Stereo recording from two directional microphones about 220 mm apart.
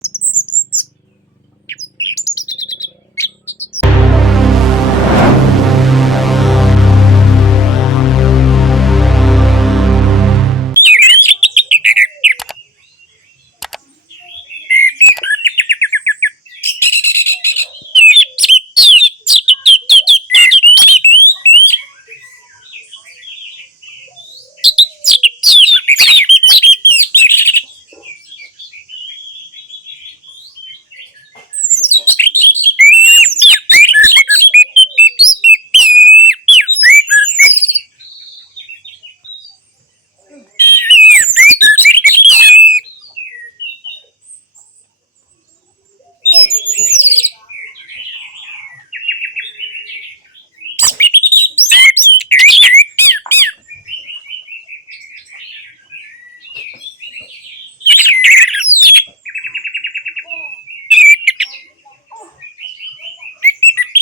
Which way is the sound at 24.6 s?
Centre (ahead or behind).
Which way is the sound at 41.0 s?
5° right (ahead or behind).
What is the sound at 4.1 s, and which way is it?
Music, centre (ahead or behind).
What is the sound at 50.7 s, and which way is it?
Chirp, 10° left (ahead or behind).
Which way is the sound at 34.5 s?
5° right (ahead or behind).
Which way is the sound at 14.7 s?
10° left (ahead or behind).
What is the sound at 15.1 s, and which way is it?
Bird, 10° left (ahead or behind).